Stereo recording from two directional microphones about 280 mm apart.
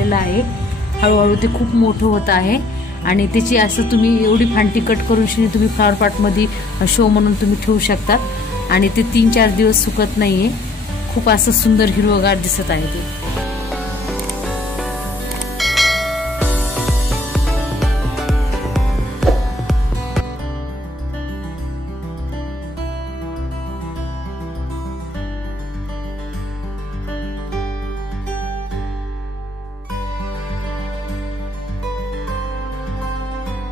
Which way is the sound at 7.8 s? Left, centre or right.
Left.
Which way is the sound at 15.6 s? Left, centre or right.
Centre.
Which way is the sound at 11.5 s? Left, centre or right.
Left.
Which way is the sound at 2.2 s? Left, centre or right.
Left.